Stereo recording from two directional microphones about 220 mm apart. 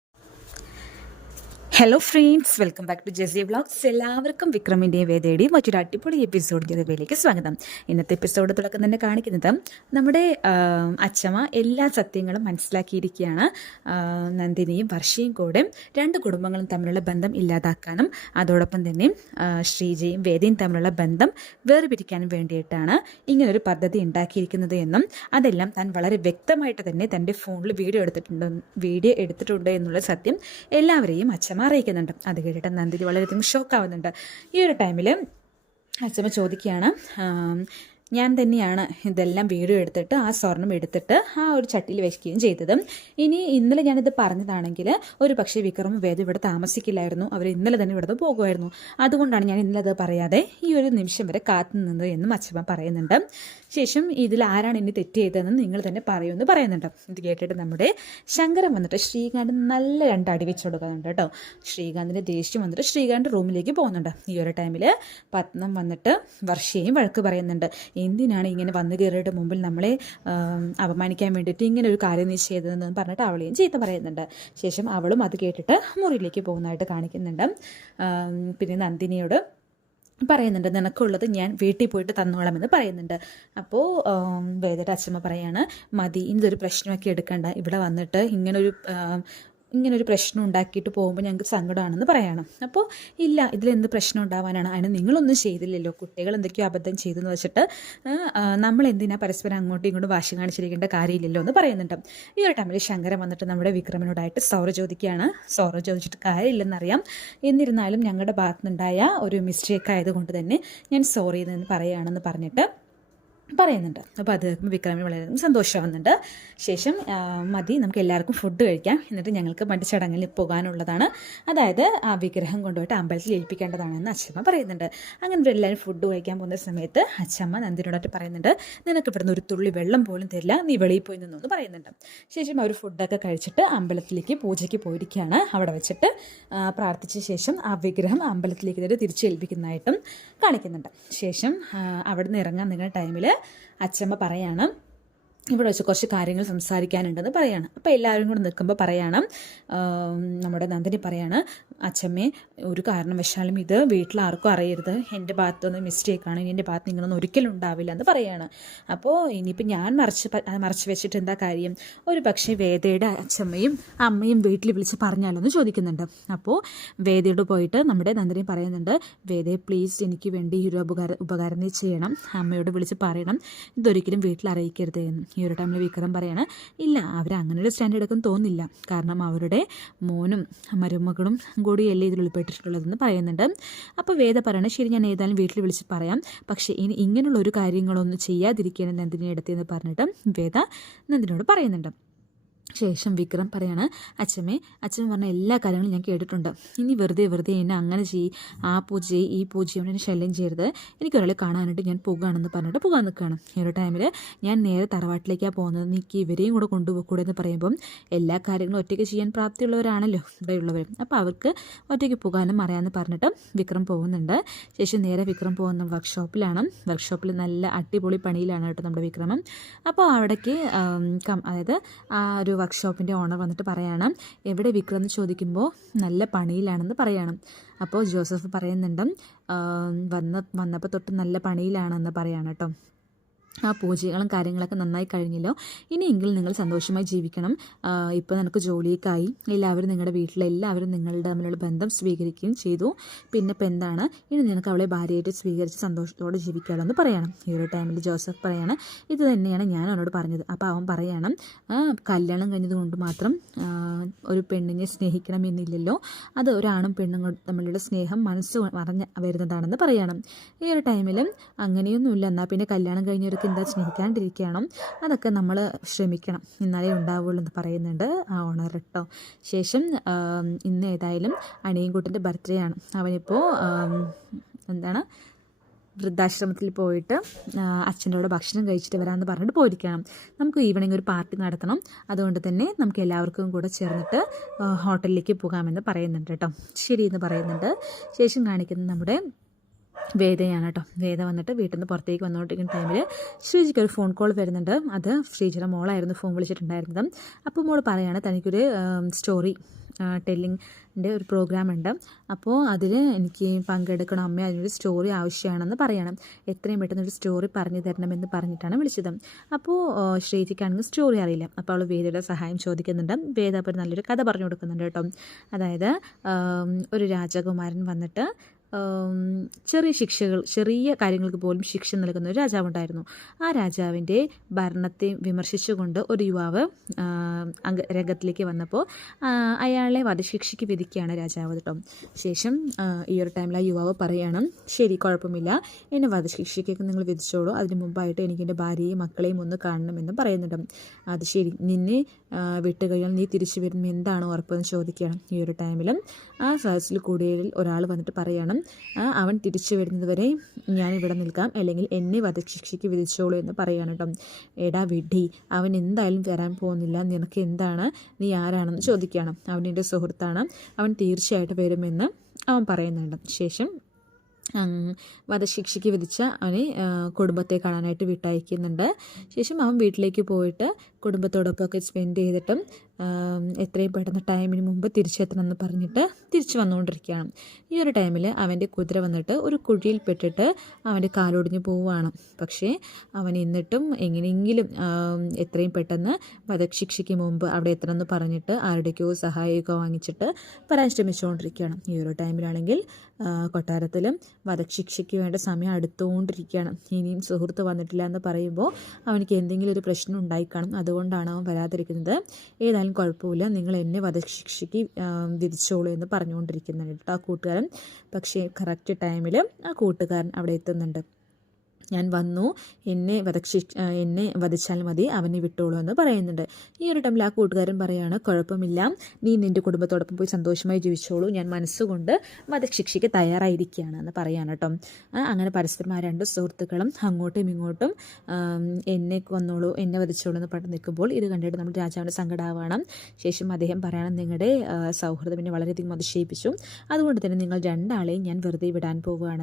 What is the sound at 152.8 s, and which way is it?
A woman's voice, 25° right (ahead or behind).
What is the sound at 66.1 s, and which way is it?
Speech, 45° right (ahead or behind).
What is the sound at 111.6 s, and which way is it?
A woman's voice, 30° right (ahead or behind).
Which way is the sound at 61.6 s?
45° right (ahead or behind).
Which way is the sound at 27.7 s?
55° right (ahead or behind).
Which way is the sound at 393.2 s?
30° right (ahead or behind).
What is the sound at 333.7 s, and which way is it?
Speech, 40° right (ahead or behind).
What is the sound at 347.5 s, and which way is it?
Speech, 15° right (ahead or behind).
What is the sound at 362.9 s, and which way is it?
Speech, 20° right (ahead or behind).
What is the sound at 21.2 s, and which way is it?
A woman's voice, 55° right (ahead or behind).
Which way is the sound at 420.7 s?
5° right (ahead or behind).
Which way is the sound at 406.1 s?
30° right (ahead or behind).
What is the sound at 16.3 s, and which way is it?
A woman's voice, 40° right (ahead or behind).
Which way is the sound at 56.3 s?
45° right (ahead or behind).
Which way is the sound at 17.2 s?
55° right (ahead or behind).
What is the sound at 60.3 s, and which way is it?
Speech, 30° right (ahead or behind).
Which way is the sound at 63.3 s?
30° right (ahead or behind).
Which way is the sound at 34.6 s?
30° right (ahead or behind).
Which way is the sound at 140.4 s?
10° right (ahead or behind).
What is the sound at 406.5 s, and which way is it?
A woman's voice, 15° right (ahead or behind).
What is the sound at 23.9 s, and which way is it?
A woman's voice, 45° right (ahead or behind).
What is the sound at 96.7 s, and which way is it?
A woman's voice, 25° right (ahead or behind).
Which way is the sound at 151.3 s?
45° right (ahead or behind).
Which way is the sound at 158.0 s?
35° right (ahead or behind).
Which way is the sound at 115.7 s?
45° right (ahead or behind).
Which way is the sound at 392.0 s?
15° right (ahead or behind).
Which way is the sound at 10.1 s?
55° right (ahead or behind).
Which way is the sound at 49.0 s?
25° right (ahead or behind).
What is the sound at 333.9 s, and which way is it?
Speech, 15° right (ahead or behind).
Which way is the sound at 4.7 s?
55° right (ahead or behind).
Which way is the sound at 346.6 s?
15° right (ahead or behind).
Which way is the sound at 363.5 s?
35° right (ahead or behind).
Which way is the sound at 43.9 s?
20° right (ahead or behind).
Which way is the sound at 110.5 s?
45° right (ahead or behind).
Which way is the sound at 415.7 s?
15° right (ahead or behind).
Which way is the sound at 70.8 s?
40° right (ahead or behind).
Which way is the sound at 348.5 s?
30° right (ahead or behind).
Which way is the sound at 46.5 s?
25° right (ahead or behind).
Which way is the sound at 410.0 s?
15° right (ahead or behind).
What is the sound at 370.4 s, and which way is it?
Speech, 25° right (ahead or behind).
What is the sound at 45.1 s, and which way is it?
Speech, 25° right (ahead or behind).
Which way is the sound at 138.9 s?
40° right (ahead or behind).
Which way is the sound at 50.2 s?
50° right (ahead or behind).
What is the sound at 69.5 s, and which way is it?
A woman's voice, 40° right (ahead or behind).